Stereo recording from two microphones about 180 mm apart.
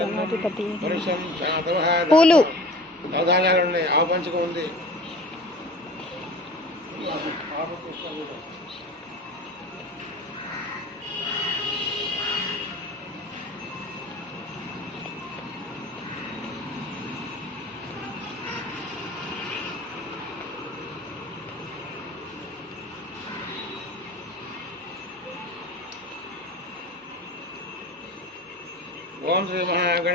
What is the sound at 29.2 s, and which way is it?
A man's voice, 65° right (ahead or behind).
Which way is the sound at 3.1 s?
70° right (ahead or behind).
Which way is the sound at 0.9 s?
70° right (ahead or behind).